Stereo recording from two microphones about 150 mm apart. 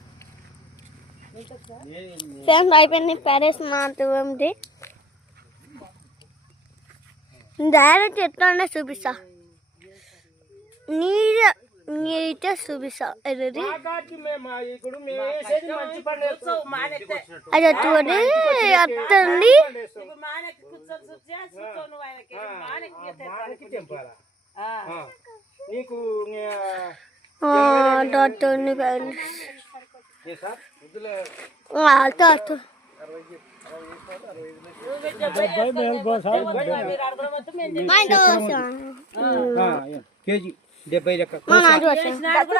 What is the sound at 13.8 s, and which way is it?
Speech, 20° left (ahead or behind).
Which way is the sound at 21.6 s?
45° left (ahead or behind).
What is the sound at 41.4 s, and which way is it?
Speech, 30° left (ahead or behind).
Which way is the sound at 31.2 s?
5° left (ahead or behind).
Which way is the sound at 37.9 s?
50° left (ahead or behind).